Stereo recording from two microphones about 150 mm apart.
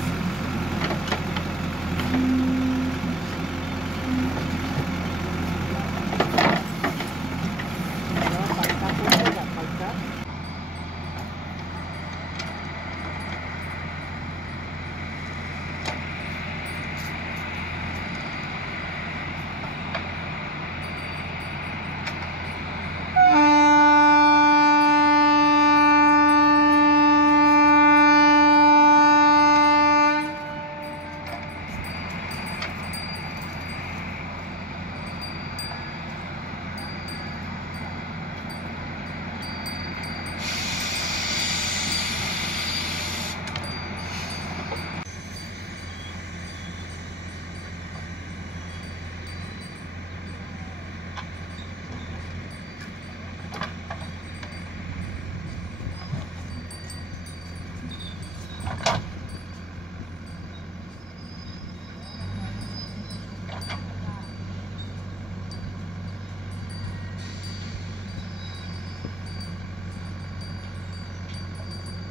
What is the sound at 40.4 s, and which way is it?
Vehicle, 55° right (ahead or behind).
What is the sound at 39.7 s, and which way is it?
Wind chime, 80° right.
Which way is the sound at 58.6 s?
Centre (ahead or behind).